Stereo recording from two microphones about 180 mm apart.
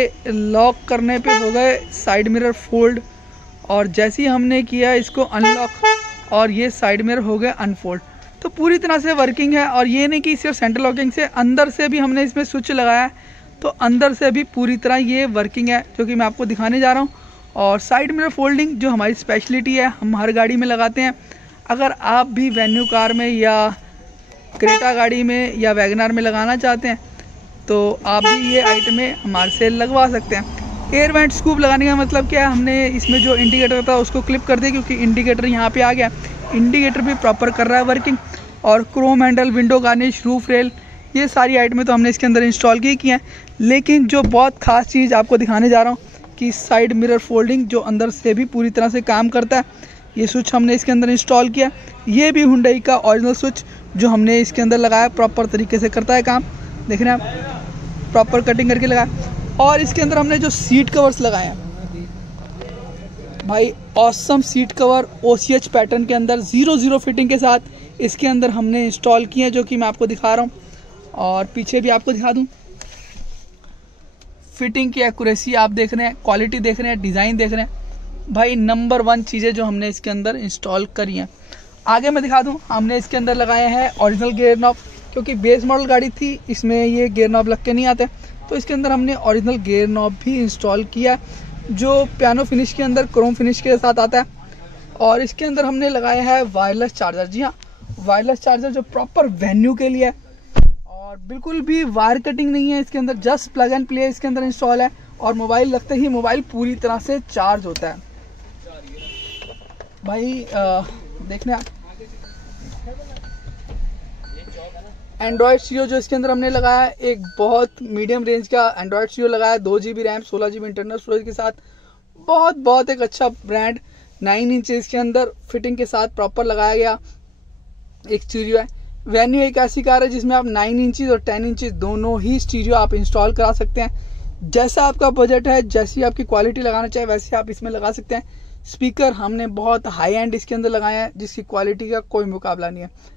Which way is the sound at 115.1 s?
30° left (ahead or behind).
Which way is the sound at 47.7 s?
5° right (ahead or behind).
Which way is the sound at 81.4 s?
5° left (ahead or behind).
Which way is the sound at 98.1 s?
40° left (ahead or behind).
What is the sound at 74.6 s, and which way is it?
Speech, 25° right (ahead or behind).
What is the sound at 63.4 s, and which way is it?
A man's voice, 25° right (ahead or behind).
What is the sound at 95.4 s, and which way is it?
Speech, 20° left (ahead or behind).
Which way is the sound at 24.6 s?
5° right (ahead or behind).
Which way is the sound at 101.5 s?
20° left (ahead or behind).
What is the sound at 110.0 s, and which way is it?
Speech, 25° left (ahead or behind).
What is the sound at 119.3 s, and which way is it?
Speech, 25° left (ahead or behind).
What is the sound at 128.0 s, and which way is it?
Speech, 20° left (ahead or behind).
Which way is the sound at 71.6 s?
40° right (ahead or behind).